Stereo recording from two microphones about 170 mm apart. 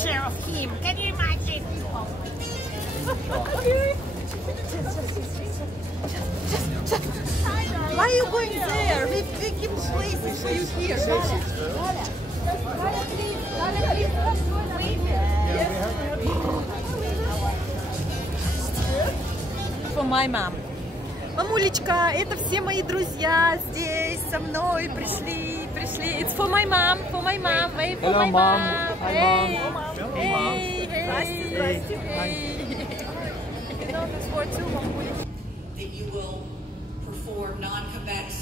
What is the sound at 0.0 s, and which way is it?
Vehicle, 10° left (ahead or behind).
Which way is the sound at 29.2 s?
35° right (ahead or behind).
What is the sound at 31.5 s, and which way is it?
Speech, 15° left (ahead or behind).